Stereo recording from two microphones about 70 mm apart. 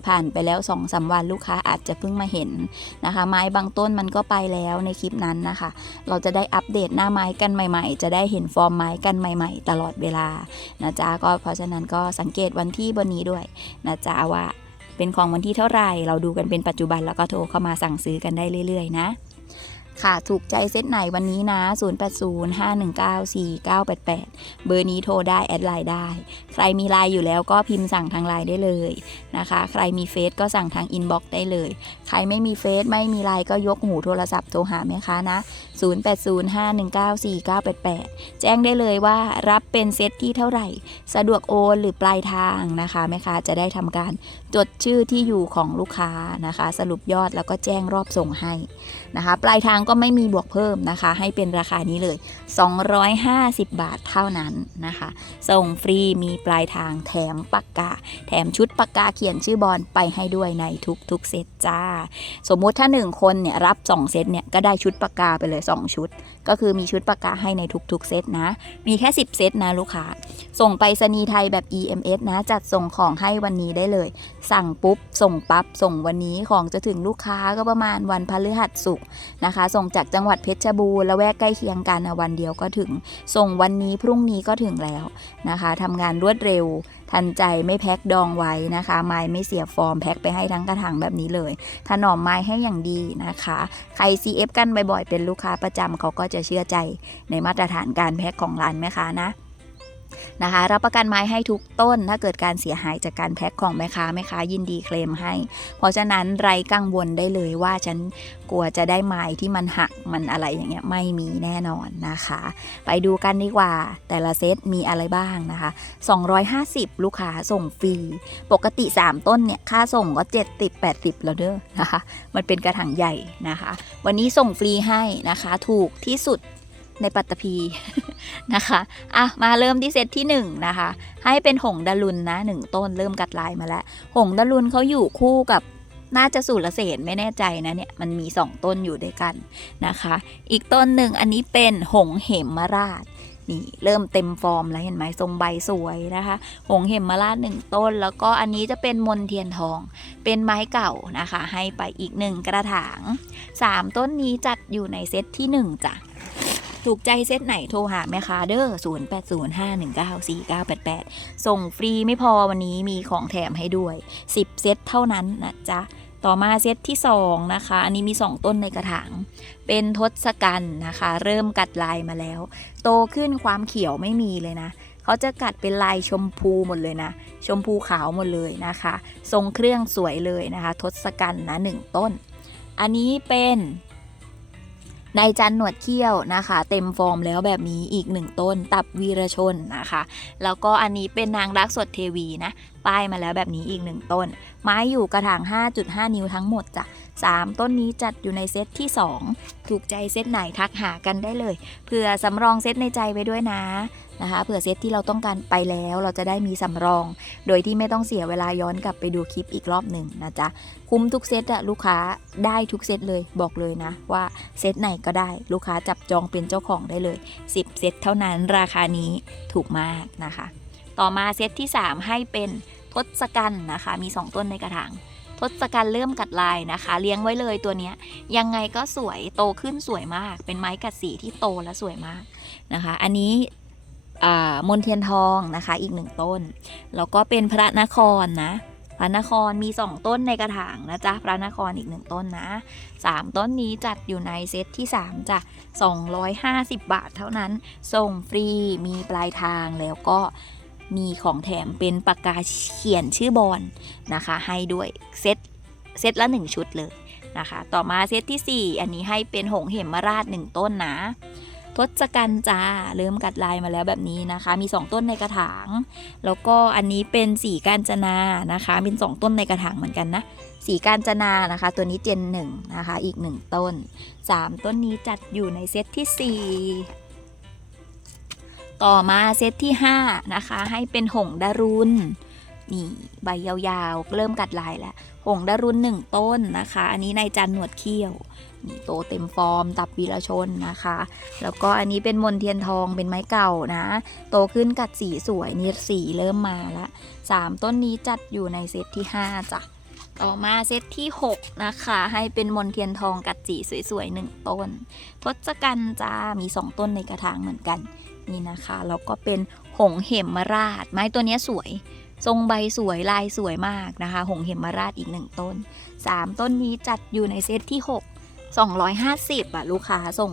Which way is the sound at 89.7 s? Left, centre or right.
Left.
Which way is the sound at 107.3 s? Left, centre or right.
Left.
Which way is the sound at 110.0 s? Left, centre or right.
Left.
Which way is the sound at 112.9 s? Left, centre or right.
Left.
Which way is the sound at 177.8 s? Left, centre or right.
Left.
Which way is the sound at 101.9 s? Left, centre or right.
Left.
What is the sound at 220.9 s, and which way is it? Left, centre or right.
A woman's voice, centre.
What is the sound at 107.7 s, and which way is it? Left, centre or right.
Speech, left.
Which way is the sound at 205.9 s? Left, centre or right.
Left.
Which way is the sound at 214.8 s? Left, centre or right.
Left.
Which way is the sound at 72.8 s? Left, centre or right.
Left.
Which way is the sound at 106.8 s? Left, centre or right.
Left.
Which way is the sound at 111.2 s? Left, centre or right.
Left.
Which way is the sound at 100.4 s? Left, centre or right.
Left.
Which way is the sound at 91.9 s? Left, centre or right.
Left.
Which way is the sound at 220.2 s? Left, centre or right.
Left.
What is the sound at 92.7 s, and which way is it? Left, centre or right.
Speech, left.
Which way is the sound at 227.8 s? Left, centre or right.
Centre.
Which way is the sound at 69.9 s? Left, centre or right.
Left.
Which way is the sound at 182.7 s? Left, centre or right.
Left.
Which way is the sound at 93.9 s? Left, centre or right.
Left.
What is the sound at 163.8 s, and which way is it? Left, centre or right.
Speech, left.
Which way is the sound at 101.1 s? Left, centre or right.
Centre.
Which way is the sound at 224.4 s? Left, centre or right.
Centre.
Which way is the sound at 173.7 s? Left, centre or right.
Left.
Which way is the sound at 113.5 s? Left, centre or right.
Left.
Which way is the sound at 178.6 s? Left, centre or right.
Left.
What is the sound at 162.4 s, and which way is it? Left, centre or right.
A woman's voice, centre.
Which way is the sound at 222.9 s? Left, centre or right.
Left.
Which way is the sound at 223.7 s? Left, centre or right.
Left.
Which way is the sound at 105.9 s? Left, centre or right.
Left.